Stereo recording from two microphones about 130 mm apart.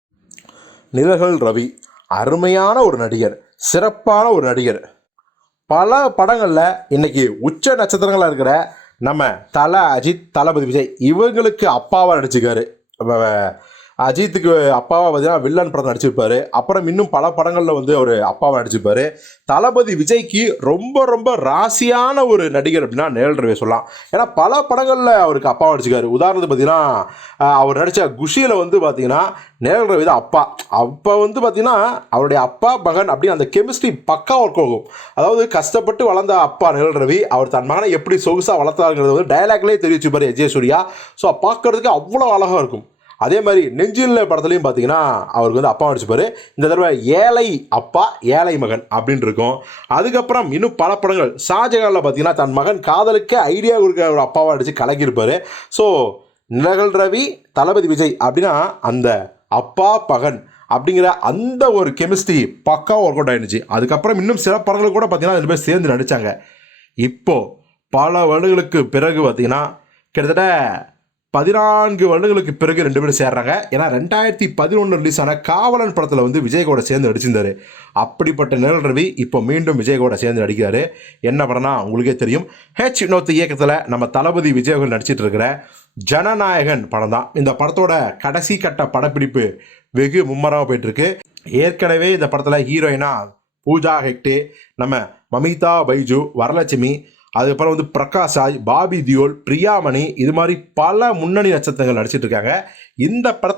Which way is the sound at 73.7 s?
35° right (ahead or behind).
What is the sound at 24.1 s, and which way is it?
Speech, 35° left (ahead or behind).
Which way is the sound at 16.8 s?
40° left (ahead or behind).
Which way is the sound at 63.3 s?
5° right (ahead or behind).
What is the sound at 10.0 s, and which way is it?
Speech, 65° left (ahead or behind).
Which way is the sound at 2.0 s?
35° left (ahead or behind).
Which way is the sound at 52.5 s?
55° left (ahead or behind).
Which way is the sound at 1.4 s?
50° left (ahead or behind).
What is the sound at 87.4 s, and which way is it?
Speech, 35° right (ahead or behind).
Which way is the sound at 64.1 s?
10° right (ahead or behind).